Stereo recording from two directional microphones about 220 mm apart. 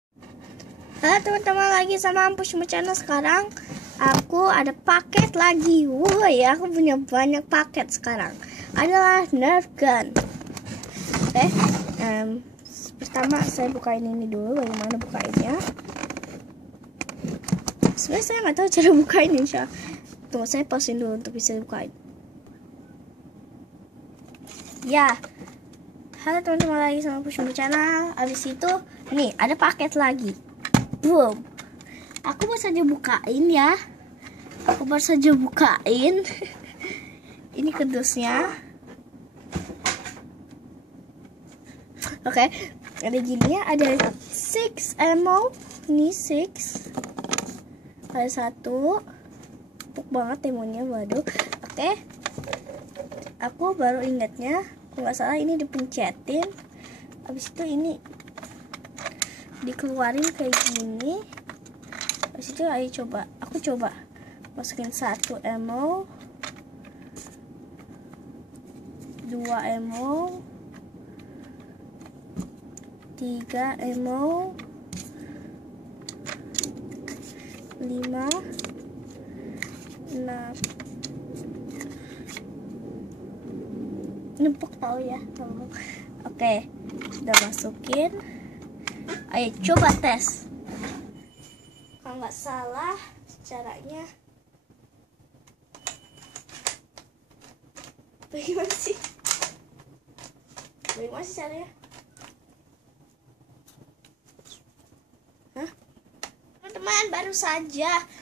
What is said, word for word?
Halo teman-teman, lagi sama Ampushmu Channel. Sekarang aku ada paket lagi. Wah ya, aku punya banyak paket sekarang. Adalah Nerf gun. Oke, um, pertama saya bukain ini dulu. Bagaimana bukainnya? Sebenarnya saya nggak tahu cara bukain, insya Allah. Tunggu, saya pausein dulu untuk bisa bukain. Ya, halo teman-teman, lagi sama Ampushmu Channel. Abis itu, nih ada paket lagi. Boom. Aku baru saja bukain ya. Aku baru saja bukain. Ini kardusnya. Oke, okay. Ada gini ya. Ada six ammo. Ini six. Ada satu. Empuk banget emonya, waduh. Oke. Okay. Aku baru ingatnya, kalau nggak salah ini dipencetin. Habis itu ini dikeluarin kayak gini. Habis itu ayo coba, aku coba masukin satu ammo, dua ammo, tiga ammo, lima, enam. Nempok tau ya. Oke, udah masukin. Ayo coba tes. Kalau nggak salah caranya bagaimana sih? Bagaimana sih caranya? Hah? Teman-teman, baru saja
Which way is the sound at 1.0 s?
5° right (ahead or behind).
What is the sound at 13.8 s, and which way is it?
A child's voice, 10° right (ahead or behind).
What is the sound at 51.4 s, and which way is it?
Typing, 5° right (ahead or behind).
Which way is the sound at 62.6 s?
10° right (ahead or behind).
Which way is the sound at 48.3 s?
15° right (ahead or behind).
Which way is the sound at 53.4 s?
10° right (ahead or behind).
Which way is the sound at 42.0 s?
10° right (ahead or behind).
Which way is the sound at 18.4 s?
20° right (ahead or behind).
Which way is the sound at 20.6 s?
20° right (ahead or behind).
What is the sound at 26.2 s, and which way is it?
Speech, 5° right (ahead or behind).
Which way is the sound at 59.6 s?
5° right (ahead or behind).